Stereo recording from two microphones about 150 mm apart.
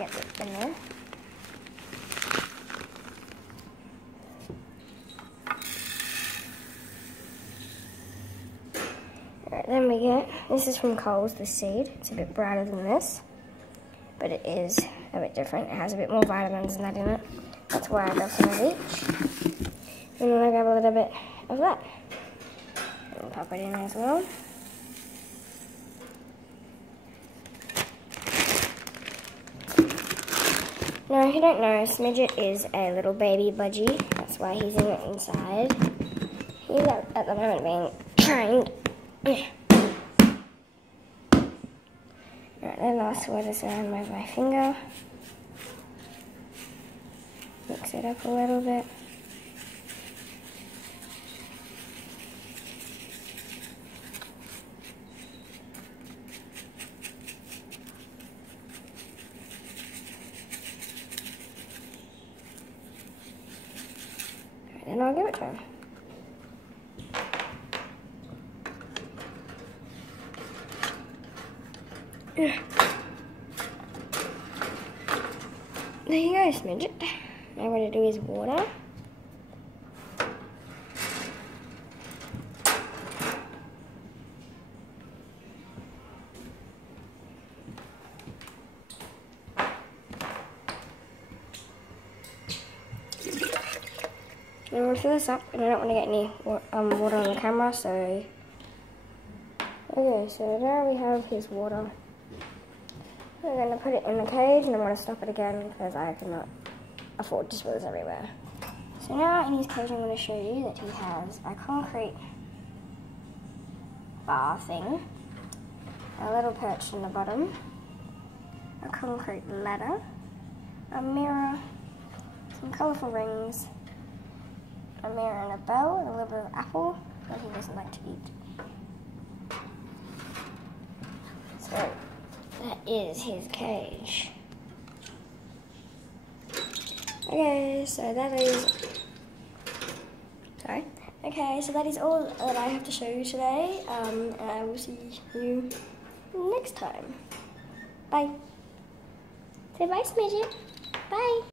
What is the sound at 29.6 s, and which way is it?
Crumpling, 15° left (ahead or behind).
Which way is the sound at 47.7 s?
Centre (ahead or behind).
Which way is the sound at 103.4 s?
15° left (ahead or behind).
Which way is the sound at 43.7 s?
5° left (ahead or behind).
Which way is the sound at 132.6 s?
10° left (ahead or behind).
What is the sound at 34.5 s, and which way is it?
Speech, 10° left (ahead or behind).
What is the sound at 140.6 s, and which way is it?
A woman's voice, 5° left (ahead or behind).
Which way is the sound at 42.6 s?
5° left (ahead or behind).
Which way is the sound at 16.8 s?
Centre (ahead or behind).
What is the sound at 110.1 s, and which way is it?
Speech, 25° left (ahead or behind).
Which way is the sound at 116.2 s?
20° left (ahead or behind).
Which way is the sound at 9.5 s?
10° left (ahead or behind).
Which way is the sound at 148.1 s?
Centre (ahead or behind).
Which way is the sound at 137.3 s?
Centre (ahead or behind).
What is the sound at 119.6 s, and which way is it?
A woman's voice, 10° left (ahead or behind).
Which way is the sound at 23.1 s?
Centre (ahead or behind).